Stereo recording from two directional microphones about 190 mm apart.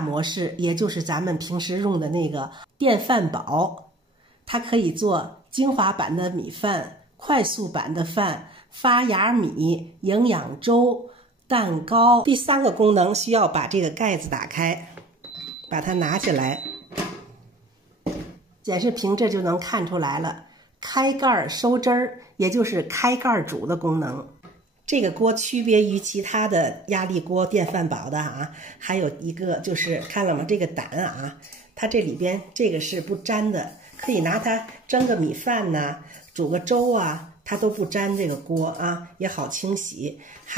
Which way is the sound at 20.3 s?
20° right (ahead or behind).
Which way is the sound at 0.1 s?
25° right (ahead or behind).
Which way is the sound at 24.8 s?
40° right (ahead or behind).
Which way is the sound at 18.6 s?
20° right (ahead or behind).